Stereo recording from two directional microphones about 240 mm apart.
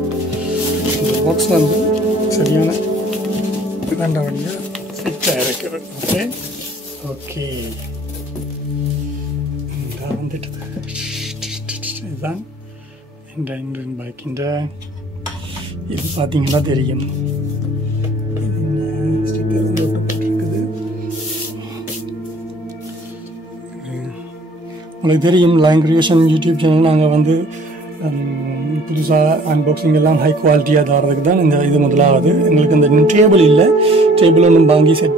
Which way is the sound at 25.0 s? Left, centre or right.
Centre.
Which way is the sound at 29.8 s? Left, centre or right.
Right.